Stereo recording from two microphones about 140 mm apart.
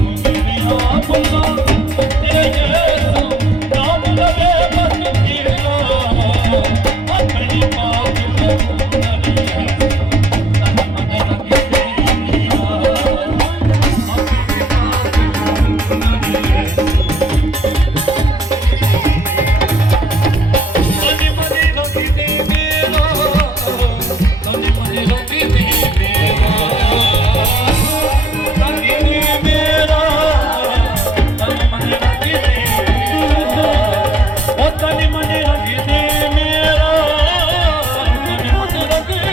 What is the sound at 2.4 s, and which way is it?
Music, 45° right (ahead or behind).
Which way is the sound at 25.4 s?
45° left (ahead or behind).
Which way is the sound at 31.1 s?
10° left (ahead or behind).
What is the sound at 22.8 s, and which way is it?
Music, 25° left (ahead or behind).